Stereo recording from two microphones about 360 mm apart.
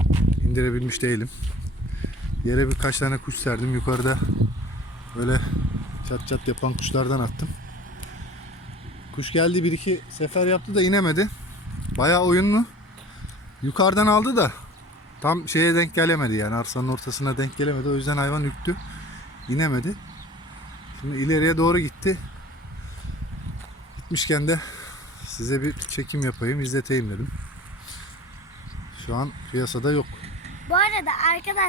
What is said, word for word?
indirebilmiş değilim. Yere birkaç tane kuş serdim. Yukarıda böyle çat çat yapan kuşlardan attım. Kuş geldi, bir iki sefer yaptı da inemedi. Bayağı oyunlu. Yukarıdan aldı da tam şeye denk gelemedi, yani arsanın ortasına denk gelemedi. O yüzden hayvan ürktü. İnemedi. Şimdi ileriye doğru gitti. Gitmişken de size bir çekim yapayım, izleteyim dedim. Şu an piyasada yok. Bu arada arkadaşlar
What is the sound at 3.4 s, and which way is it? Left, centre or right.
Speech, centre.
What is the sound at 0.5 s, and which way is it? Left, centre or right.
Speech, centre.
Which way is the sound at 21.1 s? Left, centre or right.
Centre.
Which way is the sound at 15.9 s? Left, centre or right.
Centre.